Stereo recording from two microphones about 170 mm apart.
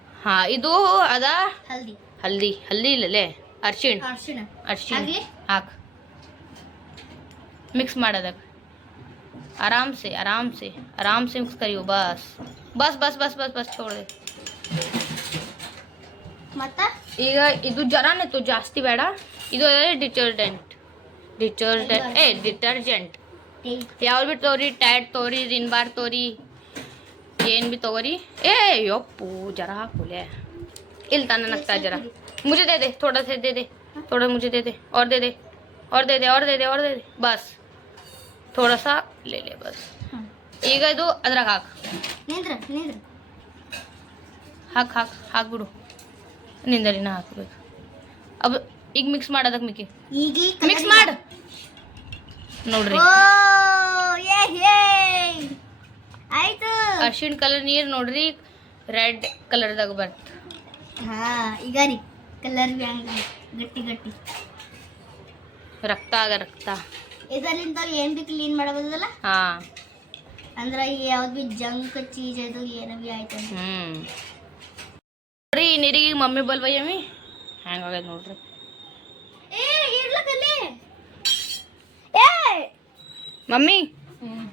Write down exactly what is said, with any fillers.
ಹಾ ಇದು ಅದ ಹಲ್ದಿ ಹಲ್ದಿ ಹಲ್ದಿ ಇಲ್ಲಲೇ ಅರ್ಶಿಣ ಅರ್ಶಿಣ ಅರ್ಶಿಣ ಹಾಕ್ मिक्स ಮಾಡೋದಕ್ಕೆ आराम से आराम से आराम से मिक्स करियो बस बस बस बस बस बस छोड़ दे ಮತ್ತೆ ಈಗ ಇದು ಜರಾನೆ ತು ಜಾಸ್ತಿ ಬೇಡ ಇದು ಡಿಟರ್ಜೆಂಟ್ ಡಿಟರ್ಜೆಂಟ್ ಏ ಡಿಟರ್ಜೆಂಟ್ ಯಾವ್ದು ಬಿ ತೋರಿ ಟ್ಯಾಡ್ ತೋರಿ ರಿನ್ ಬಾರ್ ತೋರಿ ಏನು भी ತಗೋರಿ ए ಯಪ್ಪು ಜರಾ ಹಾಕುಲೆ ಇಲ್ಲಿ ತಾನ ನಕ್ತಾ जरा मुझे दे दे थोड़ा से दे दे थोड़ा मुझे दे दे और दे दे और दे दे और दे दे और दे दे बस थोड़ा सा ले ले बस ಈಗ ಇದು ಅದ್ರಾಗ ಹಾಕು ನಿಂದ್ರ ನಿಂದ್ರ ಹಾಕು ಹಾಕು ಹಾಕ್ಬಿಡು ನಿಂದರಿನ ಹಾಕಬೇಕು अब ಈಗ ಮಿಕ್ಸ್ ಮಾಡೋದಕ್ಕೆ ಮಿಕ್ಕಿ ಈಗ ಮಿಕ್ಸ್ ಮಾಡು ನೋಡ್ರಿ ಓ ಯೇ ಯೇ ಆಯ್ತು ಅರ್ಶಿಣ ಕಲರ್ ನೀರು ನೋಡ್ರಿ ರೆಡ್ ಕಲರ್ದಾಗ ಬರ್ತದೆ ಹಾ ಈಗ ರೀ ಕಲರ್ ಗಟ್ಟಿ ಗಟ್ಟಿ ರಕ್ತ ಆಗ ರಕ್ತ ಇದರಿಂದ ಏನು ಬಿ ಕ್ಲೀನ್ ಮಾಡಬಹುದಲ್ಲ ಹಾ ಅಂದ್ರೆ ಯಾವ್ದು ಬಿ ಜಂಕ್ ಚೀಸ್ ಅದು ಏನು ಬಿ ಆಯ್ತು ಹ್ಮ್ ನೋಡ್ರಿ ಈ ನೀರಿಗೆ ಮಮ್ಮಿ ಬಲ್ವಯ್ಯಮ್ಮಿ ಹ್ಯಾಂಗ ಆಗೈತೆ ನೋಡ್ರಿ ಏ ಇರ್ಲಕಲ್ಲಿ ಏ ಮಮ್ಮಿ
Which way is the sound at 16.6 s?
15° left (ahead or behind).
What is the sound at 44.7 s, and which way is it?
A woman's voice, centre (ahead or behind).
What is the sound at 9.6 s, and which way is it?
A woman's voice, 10° left (ahead or behind).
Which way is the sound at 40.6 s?
Centre (ahead or behind).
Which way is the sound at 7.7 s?
5° left (ahead or behind).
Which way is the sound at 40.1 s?
15° left (ahead or behind).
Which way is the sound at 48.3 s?
5° left (ahead or behind).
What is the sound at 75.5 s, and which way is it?
A woman's voice, centre (ahead or behind).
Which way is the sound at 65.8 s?
5° left (ahead or behind).